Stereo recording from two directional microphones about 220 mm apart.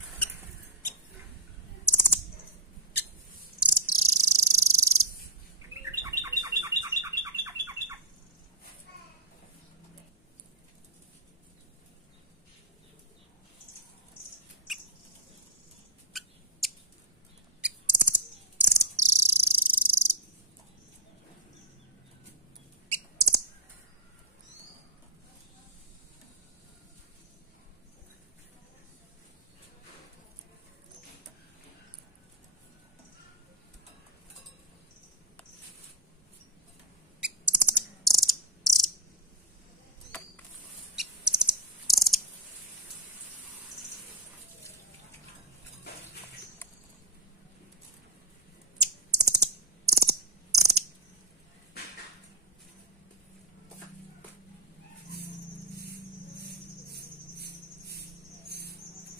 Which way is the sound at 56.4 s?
45° right (ahead or behind).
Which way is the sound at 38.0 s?
Centre (ahead or behind).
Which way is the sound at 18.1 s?
10° right (ahead or behind).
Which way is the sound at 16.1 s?
Centre (ahead or behind).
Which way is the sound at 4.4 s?
80° right.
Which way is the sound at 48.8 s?
85° right.